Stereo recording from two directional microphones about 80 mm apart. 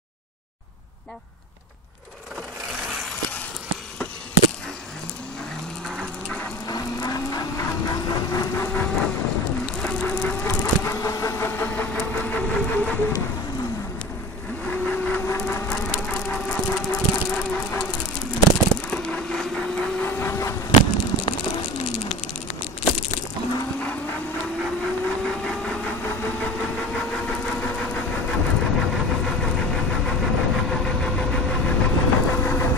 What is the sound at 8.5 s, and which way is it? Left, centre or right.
Vehicle, left.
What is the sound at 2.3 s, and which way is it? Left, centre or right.
Vehicle, centre.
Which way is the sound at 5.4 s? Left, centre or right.
Centre.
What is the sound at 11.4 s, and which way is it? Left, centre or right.
Vehicle, left.